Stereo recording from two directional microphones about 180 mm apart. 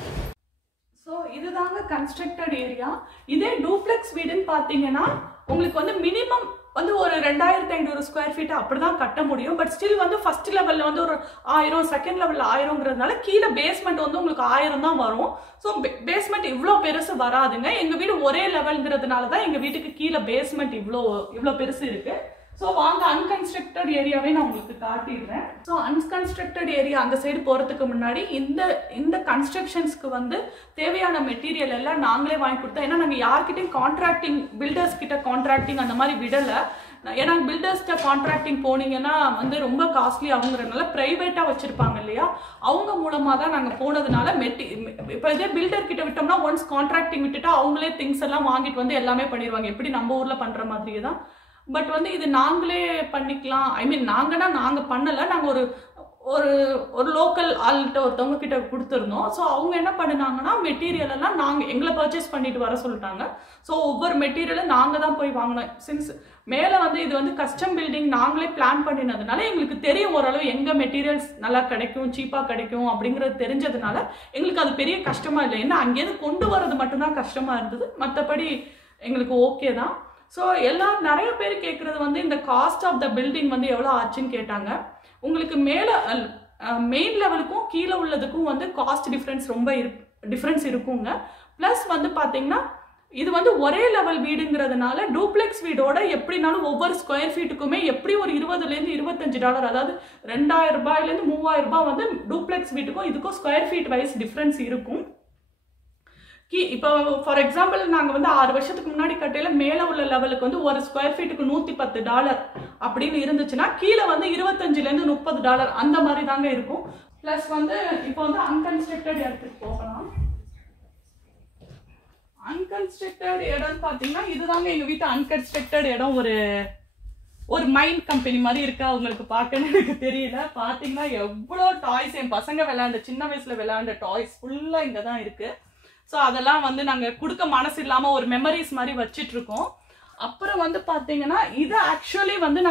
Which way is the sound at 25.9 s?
Centre (ahead or behind).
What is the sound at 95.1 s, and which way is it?
A woman's voice, centre (ahead or behind).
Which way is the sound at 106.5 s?
Centre (ahead or behind).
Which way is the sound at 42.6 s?
5° right (ahead or behind).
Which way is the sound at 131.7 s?
5° right (ahead or behind).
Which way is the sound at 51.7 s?
Centre (ahead or behind).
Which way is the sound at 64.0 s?
Centre (ahead or behind).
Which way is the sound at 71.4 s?
Centre (ahead or behind).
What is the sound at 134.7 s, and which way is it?
A woman's voice, centre (ahead or behind).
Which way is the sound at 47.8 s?
Centre (ahead or behind).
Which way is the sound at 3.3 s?
5° right (ahead or behind).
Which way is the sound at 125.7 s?
Centre (ahead or behind).